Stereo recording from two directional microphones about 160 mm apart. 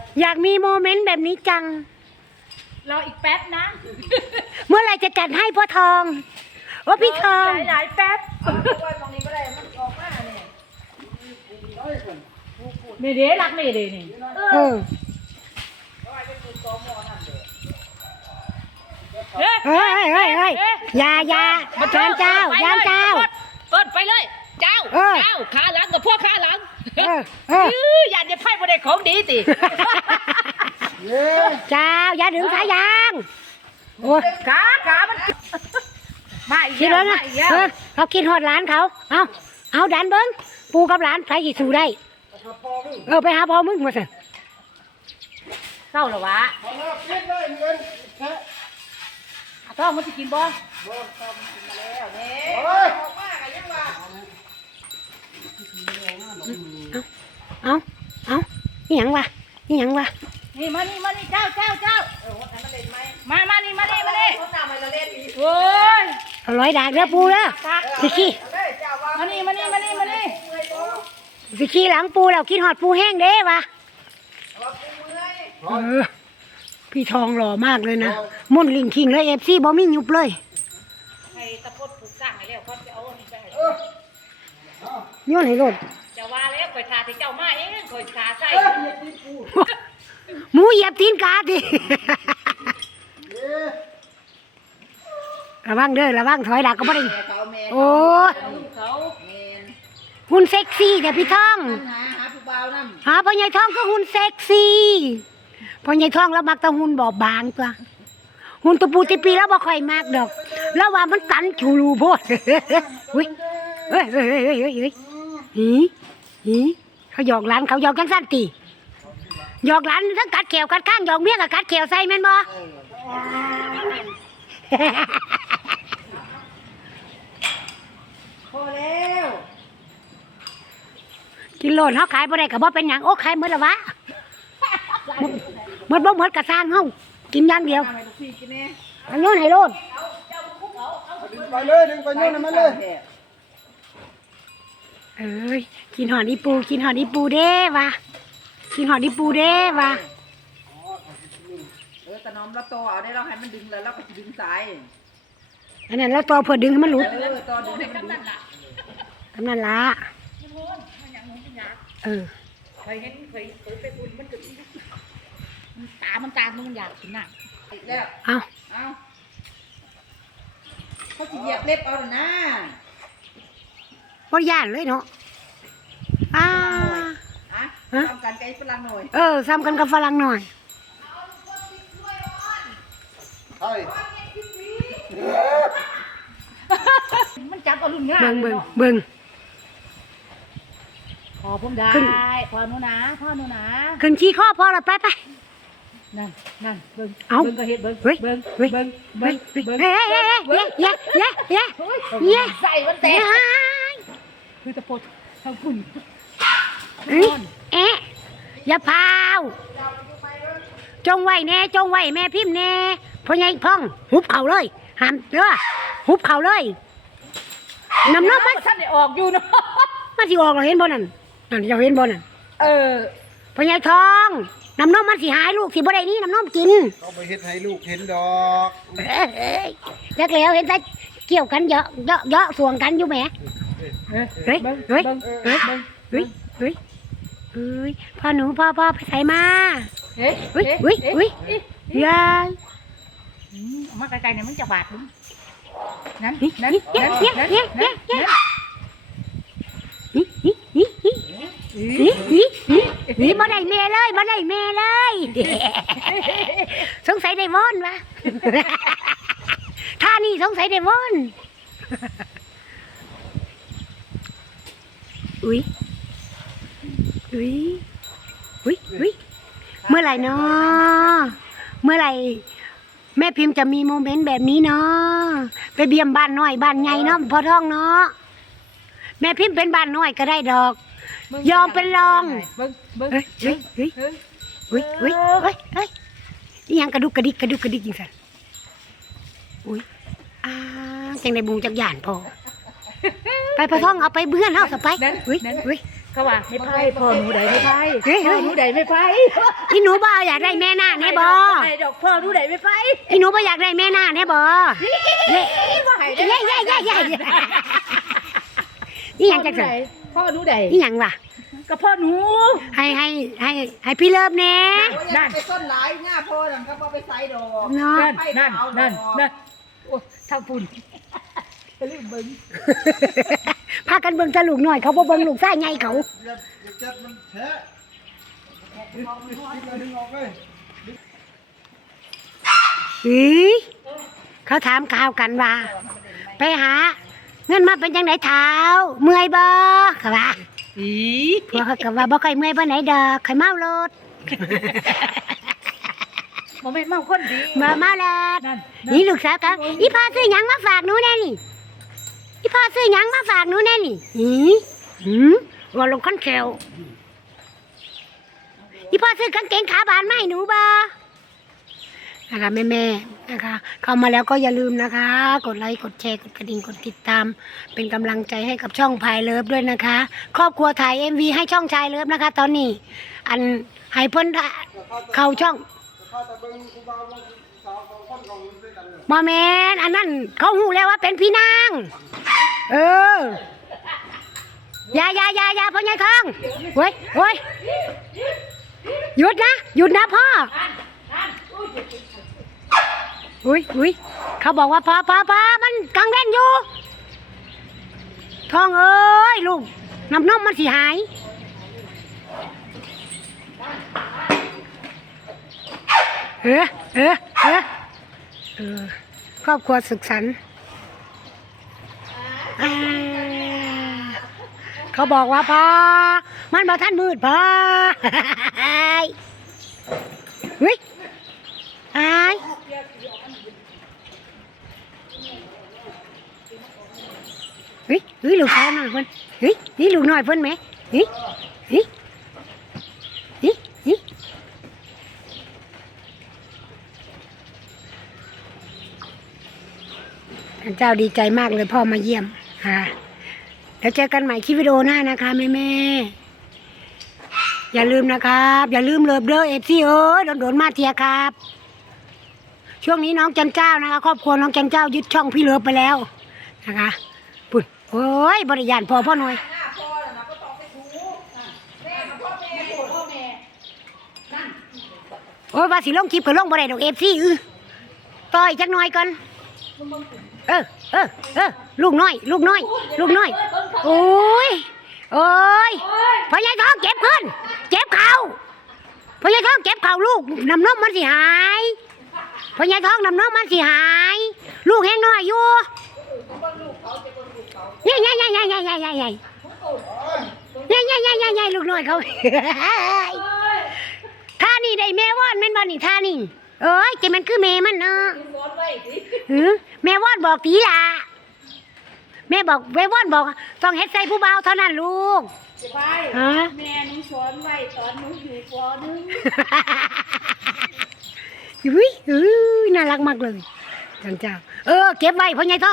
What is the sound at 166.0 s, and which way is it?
A woman's voice, 90° right.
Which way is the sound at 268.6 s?
5° right (ahead or behind).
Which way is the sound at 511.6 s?
5° right (ahead or behind).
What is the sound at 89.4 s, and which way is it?
Speech, 10° right (ahead or behind).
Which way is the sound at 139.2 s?
25° right (ahead or behind).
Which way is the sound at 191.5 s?
50° left (ahead or behind).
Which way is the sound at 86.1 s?
40° right (ahead or behind).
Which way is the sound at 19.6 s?
10° right (ahead or behind).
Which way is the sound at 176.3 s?
Centre (ahead or behind).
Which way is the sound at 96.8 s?
15° left (ahead or behind).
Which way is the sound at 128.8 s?
30° left (ahead or behind).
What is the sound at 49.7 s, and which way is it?
Speech, 20° left (ahead or behind).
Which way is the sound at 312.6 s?
5° right (ahead or behind).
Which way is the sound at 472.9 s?
10° left (ahead or behind).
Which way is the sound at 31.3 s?
20° right (ahead or behind).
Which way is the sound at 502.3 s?
10° right (ahead or behind).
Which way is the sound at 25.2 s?
65° right (ahead or behind).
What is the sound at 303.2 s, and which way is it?
A woman's voice, 5° right (ahead or behind).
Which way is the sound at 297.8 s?
55° left (ahead or behind).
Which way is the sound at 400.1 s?
5° right (ahead or behind).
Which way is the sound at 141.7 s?
20° left (ahead or behind).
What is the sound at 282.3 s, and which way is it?
A woman's voice, 30° left (ahead or behind).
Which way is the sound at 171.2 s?
35° left (ahead or behind).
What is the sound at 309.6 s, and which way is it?
Speech, 35° left (ahead or behind).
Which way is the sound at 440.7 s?
5° right (ahead or behind).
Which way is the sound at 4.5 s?
10° right (ahead or behind).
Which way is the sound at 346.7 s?
15° left (ahead or behind).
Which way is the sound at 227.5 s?
90° right.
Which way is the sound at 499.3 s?
5° right (ahead or behind).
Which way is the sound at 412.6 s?
5° left (ahead or behind).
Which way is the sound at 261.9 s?
Centre (ahead or behind).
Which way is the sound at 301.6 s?
35° left (ahead or behind).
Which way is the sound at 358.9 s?
5° right (ahead or behind).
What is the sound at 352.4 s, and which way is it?
A woman's voice, 5° right (ahead or behind).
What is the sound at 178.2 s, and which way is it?
A woman's voice, 65° left (ahead or behind).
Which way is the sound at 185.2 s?
30° right (ahead or behind).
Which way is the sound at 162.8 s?
90° right.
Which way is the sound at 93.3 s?
50° right (ahead or behind).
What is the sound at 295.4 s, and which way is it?
A woman's voice, 30° left (ahead or behind).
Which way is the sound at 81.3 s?
35° right (ahead or behind).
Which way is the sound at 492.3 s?
Centre (ahead or behind).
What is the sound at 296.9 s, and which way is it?
Speech, 50° left (ahead or behind).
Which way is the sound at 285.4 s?
5° right (ahead or behind).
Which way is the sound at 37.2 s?
15° right (ahead or behind).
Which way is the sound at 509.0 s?
5° right (ahead or behind).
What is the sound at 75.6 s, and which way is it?
Speech, 5° right (ahead or behind).